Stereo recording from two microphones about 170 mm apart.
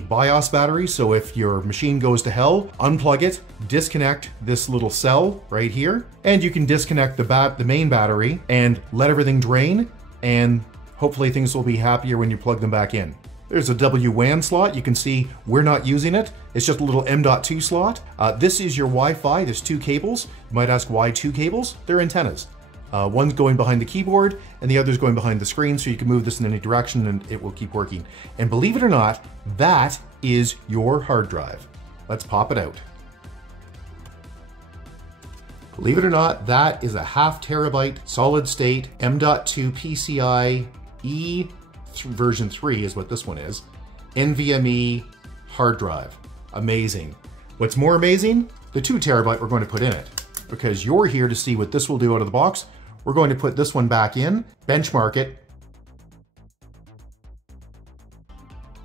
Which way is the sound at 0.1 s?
40° right (ahead or behind).